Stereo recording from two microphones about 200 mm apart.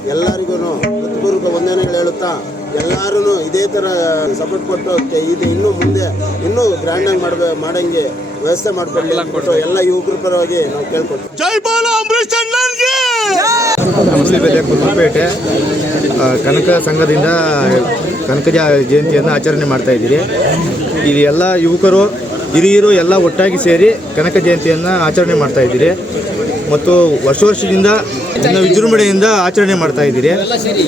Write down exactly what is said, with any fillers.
ಎಲ್ಲರಿಗೂ ಹೃತ್ಪೂರ್ವಕ ವಂದನೆಗಳು ಹೇಳುತ್ತಾ ಎಲ್ಲರೂ ಇದೇ ಥರ ಸಪೋರ್ಟ್ ಕೊಟ್ಟು ಇದು ಇನ್ನೂ ಮುಂದೆ ಇನ್ನೂ ಗ್ರ್ಯಾಂಡಾಗಿ ಮಾಡಬೇ ಮಾಡಂಗೆ ವ್ಯವಸ್ಥೆ ಮಾಡಿಕೊಂಡು ಎಲ್ಲ ಯುವಕರ ಪರವಾಗಿ ನಾವು ಕೇಳ್ಕೊಳ್ತೀವಿ. ಜೈ ಬಾಲಾ ಅಂಬರೀಶ್ ಅಣ್ಣನ್ಗೆ. ಮುಸ್ಲಿಬೆಲೆ ಕುರುಪೇಟೆ ಕನಕ ಸಂಘದಿಂದ ಕನಕ ಜಯಂತಿಯನ್ನು ಆಚರಣೆ ಮಾಡ್ತಾ ಇದ್ದೀರಿ. ಇಲ್ಲಿ ಎಲ್ಲ ಯುವಕರು ಹಿರಿಯರು ಎಲ್ಲ ಒಟ್ಟಾಗಿ ಸೇರಿ ಕನಕ ಜಯಂತಿಯನ್ನು ಆಚರಣೆ ಮಾಡ್ತಾ ಇದ್ದೀರಿ ಮತ್ತು ವರ್ಷ ವರ್ಷದಿಂದ ವಿಜೃಂಭಣೆಯಿಂದ ಆಚರಣೆ ಮಾಡ್ತಾ ಇದ್ದೀರಿ.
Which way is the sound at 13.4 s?
15° right (ahead or behind).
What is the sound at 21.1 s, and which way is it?
A man's voice, 5° left (ahead or behind).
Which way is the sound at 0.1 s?
20° left (ahead or behind).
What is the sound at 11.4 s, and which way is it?
Speech, 5° right (ahead or behind).